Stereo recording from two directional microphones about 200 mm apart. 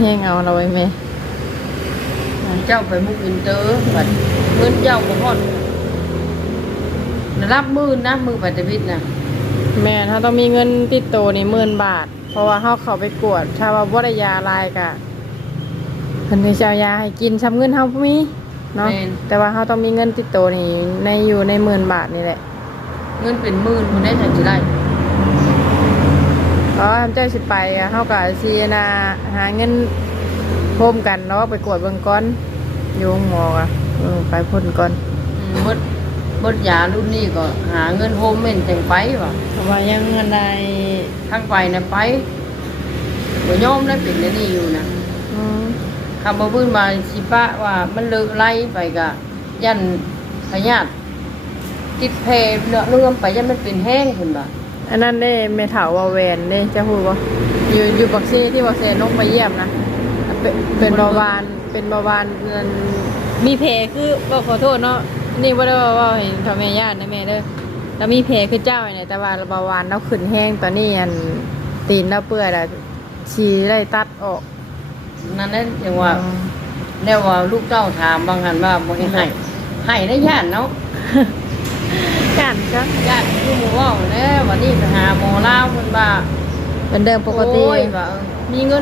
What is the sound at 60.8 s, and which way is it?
Speech, 20° left (ahead or behind).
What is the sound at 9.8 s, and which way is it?
Speech, 25° left (ahead or behind).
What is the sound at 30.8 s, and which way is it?
Speech, 15° left (ahead or behind).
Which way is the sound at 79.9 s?
Centre (ahead or behind).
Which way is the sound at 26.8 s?
15° left (ahead or behind).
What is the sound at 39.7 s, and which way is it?
Speech, 30° left (ahead or behind).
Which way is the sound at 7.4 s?
Centre (ahead or behind).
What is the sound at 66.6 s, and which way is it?
Speech, 25° left (ahead or behind).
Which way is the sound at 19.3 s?
15° left (ahead or behind).